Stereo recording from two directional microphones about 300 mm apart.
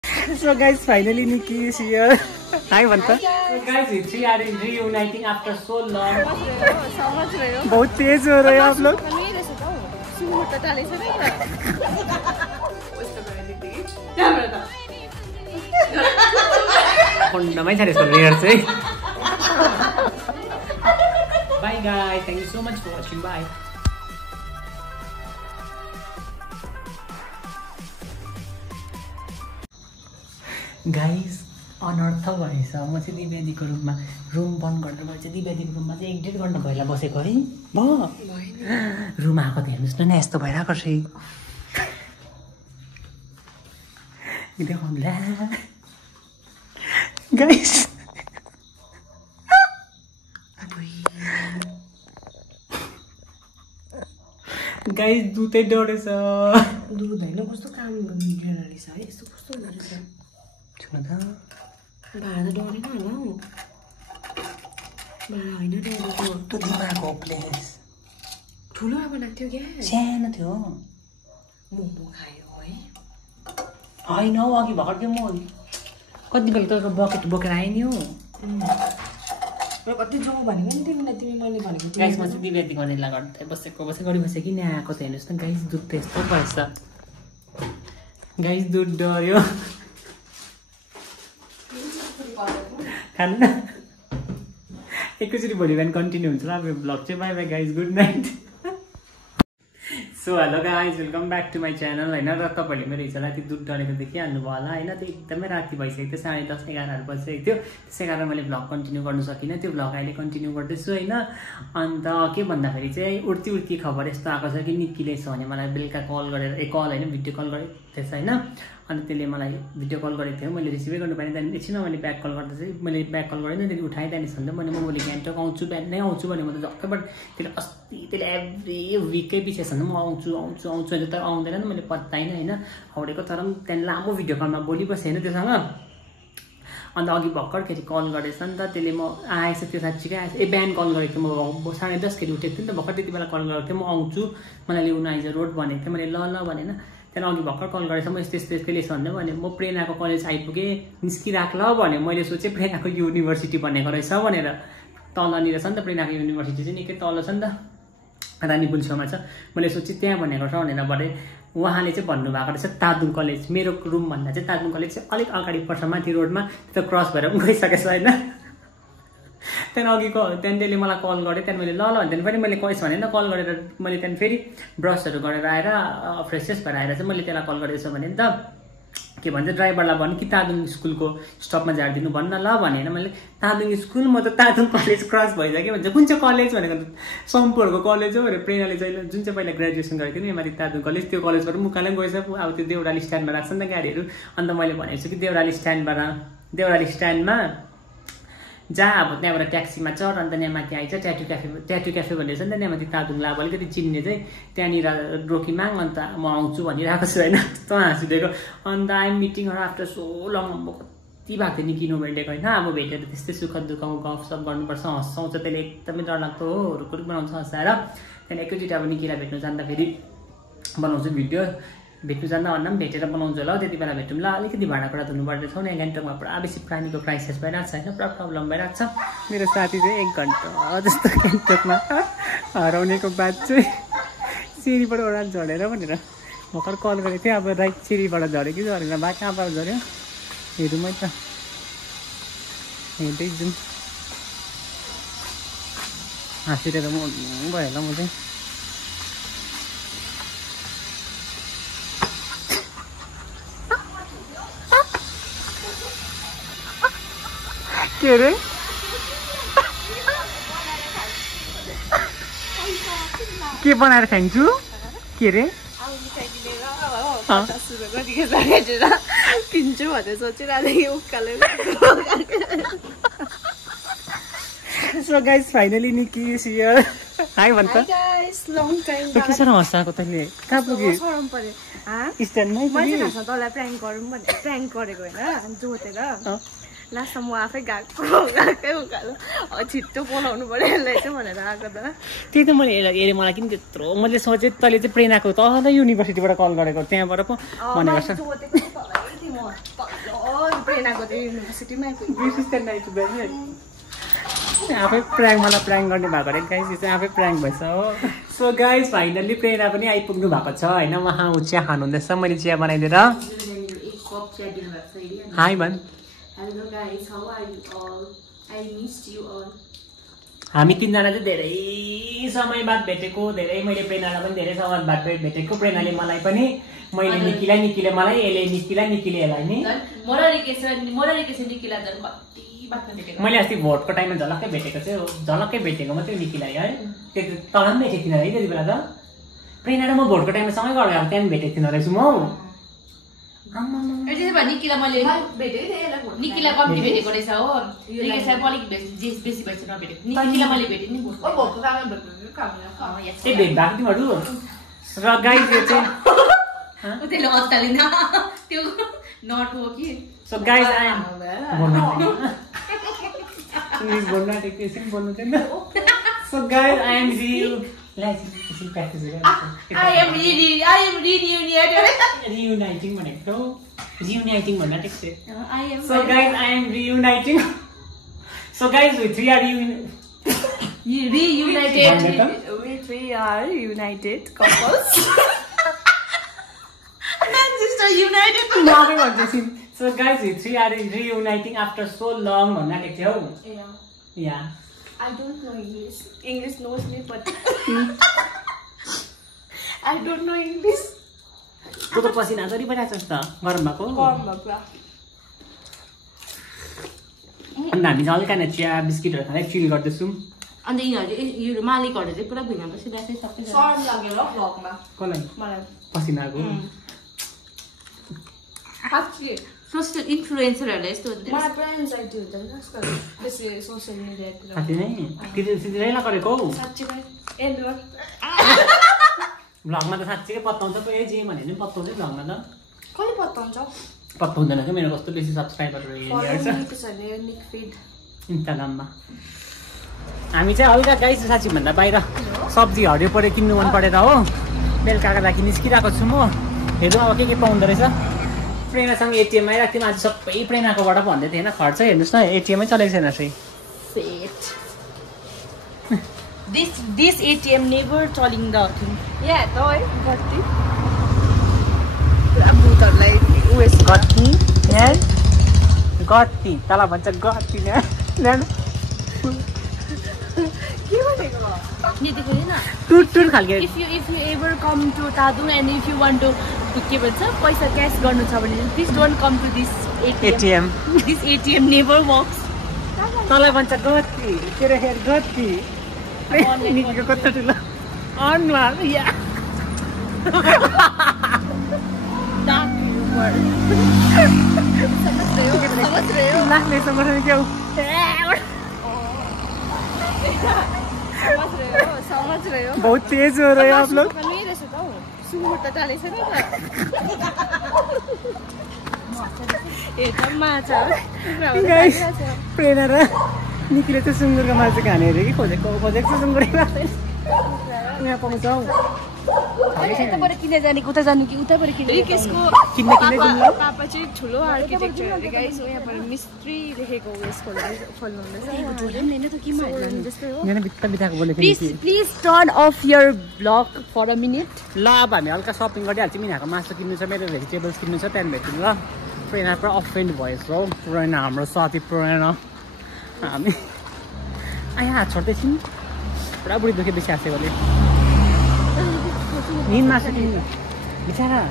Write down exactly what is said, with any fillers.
So guys, finally Nikki is here. Hi Vanta. So guys, we three are reuniting after so long. समझ रहे हो? बहुत तेज हो रहे हो आप लोग. Kondamai छ यसको लेयर चाहिँ. Bye guys, thank you so much for watching. Bye. Guys अनर्थ भएछ म चाहिँ दिव्यादीको रुममा रुम बन्द गर्दा मैले चाहिँ दिव्यादीको रुममा चाहिँ एक डेढ घन्टा भइला बसेको है भयो रुम आएको त हेर्नुहोस् न यस्तो भइरहेको छ देखाउँला गाइज गाइज दुधै डढेछ दुध होइन कस्तो काम गर्ने रहेछ है यस्तो कस्तो हुँदो रहेछ भाडा डरेन होला हौ भाडा होइन डरेको त्यो दिमाग हो प्लेस ठुलो बनाएको थियो क्या सानो थियो मोमो खायो है होइन हौ अघि भर्खर त्यो म कति बेला तपाईँको बकेट बोकेर आएँ नि हौ कति जाउँ भनेको नि तिमीलाई तिमी मैले भनेको गाइस म चाहिँ दिव्यादी गर्नेला गर्दै बसेको बसेको गरी बसेँ किन आएको त हेर्नुहोस् न गाइस दुध त यस्तो भएछ गाइस दुध डर्यो खाना एकैचोटि भोलि बिहान कन्टिन्यू हुन्छ ल अब ब्लग चाहिँ by by guys good night so hello guys welcome back to my channel होइन र तपाईँहरूले मेरो हिजो राति दुध डढेको देखिहाल्नु भयो होला होइन त्यो एकदमै राति भइसकेको थियो साढे दस एघारहरू बजिसकेको थियो त्यसै कारण मैले भ्लग कन्टिन्यू गर्नु सकिनँ त्यो भ्लग अहिले कन्टिन्यू गर्दैछु होइन अन्त के भन्दाखेरि चाहिँ उड्ती उड्ती खबर यस्तो आएको छ कि निक्कीले छ भने मलाई बेलुका कल गरेर ए कल होइन भिडियो कल गरेको थिएछ होइन अनि त्यसले मलाई भिडियो कल गरेको थियो मैले रिसिभै गर्नु पाएँ त्यहाँदेखि एकछिनमा मैले ब्याक कल गर्दा चाहिँ मैले ब्याक कल गरेँ त्यहाँदेखि उठाएँ त्यहाँदेखि सन्दै मैले म भोलि गान्तोक आउँछु बिहान नै आउँछु भने म त झक्कैबाट त्यसले अस्ति त्यसले एभ्री विकै पछि सन्दै म आउँछु आउँछु आउँछु अहिले त आउँदैन नि मैले पत्ताइनँ होइन हौडेको तर पनि त्यहाँदेखि लामो भिडियो कलमा बोलिबसेँ होइन त्योसँग अन्त अघि भर्खरखेरि कल गरेछ नि त त्यसले म आएछ त्यो साँच्चीकै आएछ ए बिहान कल गरेको थिएँ म साढे दसखेरि उठेको थिएँ नि त भर्खर त्यति बेला कल गरेको थिएँ म आउँछु मलाई ल्याउनु आइज रोड भनेको थिएँ मैले ल ल भनेन त्यहाँदेखि अघि भर्खर कल गरेछ म यस्तो यस्तो यस्तो लेस भन्दै भने म प्रेरणाको कलेज आइपुगेँ निस्किराख ल भने मैले सोचेँ प्रेरणाको युनिभर्सिटी भनेको रहेछ भनेर तलनिर छ नि त प्रेरणाको युनिभर्सिटी चाहिँ निकै तल छ नि त रानीपुल छेउमा छ मैले सोचेँ त्यहाँ भनेको छ भनेर भने उहाँले चाहिँ भन्नुभएको रहेछ तादुङ कलेज मेरो रुमभन्दा चाहिँ तादुङ कलेज चाहिँ अलिक अगाडि पर्छ माथि रोडमा त्यो क्रस भएर पनि गइसकेछ होइन त्यहाँदेखि अघि त्यहाँदेखि त्यसले मलाई कल गरेँ त्यहाँदेखि मैले ल ल भने पनि मैले कस भने कल गरेर मैले त्यहाँदेखि फेरि ब्रसहरू गरेर आएर फ्रेस फ्रेस भएर आएर चाहिँ मैले त्यसलाई कल गरेको भने नि त के भन्छ ड्राइभरलाई भन्नु कि तादुङ स्कुलको स्टपमा झारिदिनु भन्न ल भनेर मैले तादुङ स्कुल म त तादुङ कलेज क्रस भइसक्यो भन्छ कुन चाहिँ कलेज भनेको सम्पूहरूको कलेज हो भनेर प्रेरणाले जहिले जुन चाहिँ पहिला ग्रेजुएसन गरेको थियो नि माथि तादुङ कलेज त्यो कलेजबाट मुकालै गएछ अब त्यो देउराली स्ट्यान्डमा राख्छ नि त गाडीहरू अन्त मैले भनेको छु कि देउराली स्ट्यान्डबाट देउराली स्ट्यान्डमा जहाँ अब त्यहाँबाट ट्याक्सीमा चढ अन्त त्यहाँ माथि eyes tattoo cafe tattoo cafe भन्ने छ नि त त्यहाँ माथि तादुङलाई अब अलिकति चिन्ने चाहिँ त्यहाँनिर रोकी माग अन्त म आउँछु भनिरहेको छु होइन त हाँसिदिएको अन्त आइएम मिटिङहरू आफ्टर सो लङ अब कति भएको थियो नि किन भेटेको होइन अब भेटेर त्यस्तै सुख दुःखमा गफसफ गर्नुपर्छ हँसाउँछ त्यसले एकदमै डरलाग्दो हो रुकुरुक बनाउँछ हँसाएर त्यहाँदेखि एकैचोटि अब निकीलाई भेट्नु जाँदाखेरि बनाउँछु भिडियो भेट्नु जाँदा भन्दा पनि भेटेर बनाउँछु होला त्यति बेला भेटौँ ल अलिकति भाँडा कुरा धुनु पर्दैछ नि गान्तोकमा पुरा बेसी प्राणीको क्राइसिस भइरहेको छ होइन पुरा प्रब्लम भइरहेको छ मेरो साथी चाहिँ एक घन्टा जस्तो गान्तोकमा हराउनेको बाद चाहिँ सिँढीबाट ओह्राल झरेर भनेर भर्खर कल गरेको थिएँ अब राइट सिँढीबाट झऱ्यो कि झरेर बा कहाँबाट झऱ्यो हेरौँ है त हेर्दै जाउँ हाँसिरहेर म भयो होला म चाहिँ के अरे के बनाएर खान्छु के अरे किन्छु भनेर सोचिरहेको so guys finally Nikki is here high भन्छ के साह्रो हँसाएको तैँले कहाँ पुग्यो स्ट्यान्डमै मैले खासमा तँलाई प्र्याङ्क गरौँ भनेर प्र्याङ्क गरेको होइन जोतेर लास्टमा म आफै गएको गएकै उकालो छिट्टो बोलाउनु पर्यो यसलाई चाहिँ भनेर आएको त त्यही त मैले हेरेँ मलाई किन त्यत्रो मैले सोचेँ तैँले चाहिँ प्रेरणाको तल युनिभर्सिटीबाट कल गरेको त्यहाँबाट पो भनेको आफै प्र्याङ्क मलाई प्र्याङ्क गर्ने भएको अरे गाइस यो चाहिँ आफै प्र्याङ्क भएछ हो सो गाइस फाइनल्ली प्रेरणा पनि आइपुग्नु भएको छ होइन उहाँ ऊ चिया खानुहुँदैछ मैले चिया बनाइदिएर हाई भन् Hello guys, how are you all? I missed you all. हामी तीनजना चाहिँ धेरै समय बाद भेटेको धेरै मैले प्रेरणालाई पनि धेरै समय बाद भेटेको प्रेरणाले मलाई पनि मैले निकिला निकिले मलाई एले निकिला निकिले एलाई नि मोरा रिकेस मोरा रिकेस निकिला जन कति बात भेटेको मैले अस्ति भोटको टाइममा झलक्कै भेटेको छु झलक्कै भेटेको मात्रै निकिलाई है त्यो तँलाई पनि भेटेको थिएन है त्यति बेला त प्रेरणा र म भोटको टाइममा सँगै गएर अब त्यहाँ भेटेको थिएन रहेछु म निकिला मैले निकिला कम्ती भेटेको रहेछ हो रिकेश अलिक बेसी भएछ नभेटेको निकिला मैले भेटेँ नि ए भेट भएको तिमीहरू र गाइस यो चाहिँ त्यसले अत्तालिन त्यो नट हो कि so guys I am please बोल्न आँटेको एकछिन बोल्नु छैन so guys I am real Let's practice it. I am really, I am reunited. Reuniting भनेको reuniting भन्नु आँटेको छु. I am. So guys, I am reuniting. So guys, we three are reunited. Reunited. We three are united couples. And just are united. Nothing about this. So guys, we three are reuniting after so long भन्नु आँटेको थियो. Yeah. Yeah. I don't know English. English knows me, but I don't know English. तो तो पसीना जरी परेछ त गरम भएको गरम भएको अनि हामी चाहिँ हल्का न चिया बिस्किटहरु खाँदै चिल गर्दैछौँ अनि यिनीहरु यो मालिकहरु चाहिँ पुरा भुइँमा बसिरहेछ सबै शरम लाग्यो ल भ्लगमा कसलाई मलाई पसीनाको हाच्ची सोशल इन्फ्लुएन्सरहरुले यस्तो हुन्छ मलाई पुरा एन्जाइटी हुन्छ नि जस्तो त्यसै सोशल मिडियातिर साथी नै किन सिधै नगरेको साच्चै पनि एन्डवर भ्लगमा त साच्चै पत्ताउँछ पो ए जे भने नि पत्ताउँछ भ्लगमा त कहिले पत्ताउँछ पत्ताउँदैन के मेरो कस्तो बेसी सब्स्क्राइबरहरु हेर्छ निक फिड इन्स्टाग्राममा हामी चाहिँ हल्का गाइस साच्चै भन्दा बाहिर सब्जी हरियो परे किन्नु मन परेर हो बेलुकाका लागि निस्किरहेको छु म हेरौँ अब के के पाउँदो रहेछ प्रेरणासँग एटीएम आइरहेको थियौँ आज सबै प्रेरणाकोबाट भन्दै थिएँ होइन खर्च हेर्नुहोस् न एटीएमै चलेको छैन चाहिँ set this this ATM never चलिङ the thing या त है गट्टी पुरा भूतहरूलाई उयस गट्टी यहाँ गट्टी तल भन्छ गट्टी न के भनेको नि देख्दैन टुट टुट खालको if you if you ever come to तादु and if you want to के भन्छ पैसा क्यास गर्नु छ भने please don't come to this ATM this ATM never works तँलाई भन्छ गट्टी के रे हेर गट्टी निको कता ठुलो अनुहार या डार्क ह्युमर समझ रहे हो समझ रहे हो नाकले समझ रहे क्यों समझ रहे हो समझ रहे हो बहुत तेज हो रहे हो आप लोग नहीं रहे तो सुंगुर त डाले छ नि त ए त माछा गाइस प्रेरणा र निकिले चाहिँ सुँगुरको मासु खाने अरे कि खोजेको खोजेको छ सुँगुरै मासु यहाँ पाउँछौ उताबाट किन जाने उता जानु कि उताबाट किन रिकेशको किन्ने किन्ने किन्नु पापा चाहिँ ठुलो आर्किटेक्चर अरे गाइस यहाँबाट मिस्त्री लेखेको उयस खोल्नु हुँदैछ झोले नि त किमा जानु जस्तै हो यहाँ बित्ता बिताको बोलेको please please turn of your blog for a minute ल अब हामी हल्का सपिङ गरिहाल्छौँ मिनाको मासु किन्नु छ मेरो भेजिटेबल्स किन्नु छ त्यहाँ भेट्नु ल प्रेरणा पुरा अफेन्ड भएछ हौ प्रेरणा हाम्रो साथी प्रेरणा हामी आया हात छोड्दैछौँ पुरा बुढी दुखे बेसी हाँसेकोले निन मासु किन्नु बिचरा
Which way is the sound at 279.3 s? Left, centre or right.
Left.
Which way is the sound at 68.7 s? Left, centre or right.
Left.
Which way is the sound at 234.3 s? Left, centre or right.
Centre.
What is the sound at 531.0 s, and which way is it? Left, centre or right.
Speech, right.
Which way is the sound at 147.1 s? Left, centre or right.
Centre.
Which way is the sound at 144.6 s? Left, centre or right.
Centre.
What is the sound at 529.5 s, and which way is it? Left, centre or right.
Speech, right.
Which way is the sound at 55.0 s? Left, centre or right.
Centre.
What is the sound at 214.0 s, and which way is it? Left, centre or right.
Speech, centre.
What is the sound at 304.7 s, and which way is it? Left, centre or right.
Speech, centre.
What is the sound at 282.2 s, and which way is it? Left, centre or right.
Speech, centre.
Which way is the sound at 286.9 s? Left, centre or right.
Centre.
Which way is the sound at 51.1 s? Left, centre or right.
Centre.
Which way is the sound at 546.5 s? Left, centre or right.
Centre.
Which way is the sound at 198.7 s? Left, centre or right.
Centre.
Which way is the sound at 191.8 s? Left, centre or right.
Centre.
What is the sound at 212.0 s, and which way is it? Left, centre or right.
Speech, centre.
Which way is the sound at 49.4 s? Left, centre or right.
Centre.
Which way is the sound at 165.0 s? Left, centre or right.
Centre.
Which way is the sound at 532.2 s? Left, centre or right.
Centre.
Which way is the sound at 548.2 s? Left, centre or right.
Left.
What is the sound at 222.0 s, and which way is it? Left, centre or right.
Speech, centre.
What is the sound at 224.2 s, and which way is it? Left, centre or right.
Speech, centre.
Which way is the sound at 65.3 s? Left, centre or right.
Left.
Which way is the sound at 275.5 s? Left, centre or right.
Centre.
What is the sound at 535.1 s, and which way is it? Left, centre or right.
Speech, centre.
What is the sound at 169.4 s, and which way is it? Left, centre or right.
Speech, centre.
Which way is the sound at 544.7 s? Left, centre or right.
Centre.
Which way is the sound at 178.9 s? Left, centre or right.
Centre.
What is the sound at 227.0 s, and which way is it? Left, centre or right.
Speech, centre.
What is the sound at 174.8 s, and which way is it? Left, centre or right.
Speech, centre.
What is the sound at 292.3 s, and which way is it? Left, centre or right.
Speech, left.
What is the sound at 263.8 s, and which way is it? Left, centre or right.
Speech, centre.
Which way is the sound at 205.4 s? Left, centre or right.
Centre.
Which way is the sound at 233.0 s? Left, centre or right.
Centre.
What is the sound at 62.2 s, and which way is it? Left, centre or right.
Speech, left.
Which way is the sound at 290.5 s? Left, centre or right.
Centre.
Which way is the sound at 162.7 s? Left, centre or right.
Centre.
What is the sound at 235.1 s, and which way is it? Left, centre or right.
Speech, centre.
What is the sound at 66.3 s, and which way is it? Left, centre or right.
Speech, centre.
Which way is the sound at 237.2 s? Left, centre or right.
Centre.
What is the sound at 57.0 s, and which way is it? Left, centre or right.
Speech, centre.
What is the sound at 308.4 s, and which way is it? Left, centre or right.
Speech, centre.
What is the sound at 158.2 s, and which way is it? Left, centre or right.
Speech, centre.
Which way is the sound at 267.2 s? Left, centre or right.
Centre.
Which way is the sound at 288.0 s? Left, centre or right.
Centre.